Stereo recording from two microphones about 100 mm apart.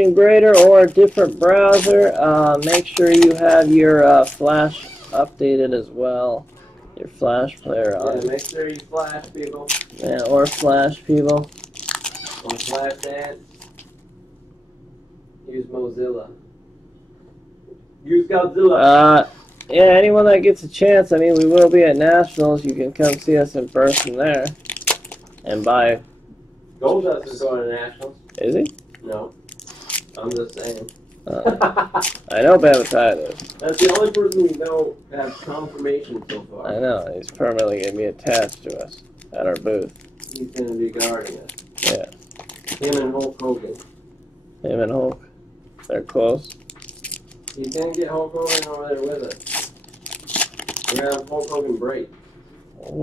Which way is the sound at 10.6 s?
20° right (ahead or behind).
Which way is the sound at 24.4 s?
15° left (ahead or behind).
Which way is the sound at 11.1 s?
5° left (ahead or behind).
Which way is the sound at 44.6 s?
Centre (ahead or behind).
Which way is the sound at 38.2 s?
10° left (ahead or behind).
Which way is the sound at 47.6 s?
10° left (ahead or behind).